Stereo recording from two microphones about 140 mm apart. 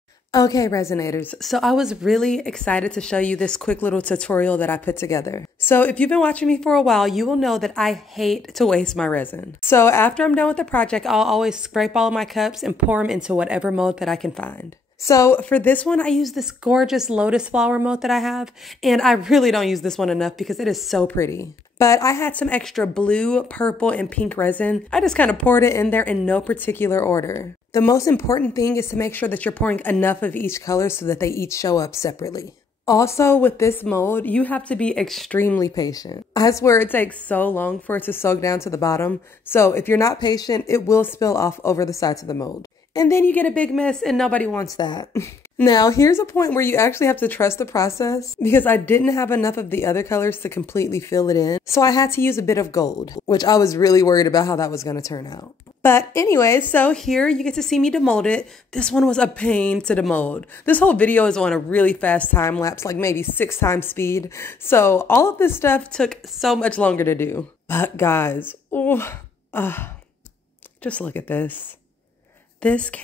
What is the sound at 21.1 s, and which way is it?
A woman's voice, 20° left (ahead or behind).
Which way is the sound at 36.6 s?
20° left (ahead or behind).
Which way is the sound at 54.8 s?
25° left (ahead or behind).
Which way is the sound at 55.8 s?
15° left (ahead or behind).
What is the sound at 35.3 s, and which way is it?
A woman's voice, 20° left (ahead or behind).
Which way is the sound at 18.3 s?
Centre (ahead or behind).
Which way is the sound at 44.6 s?
30° left (ahead or behind).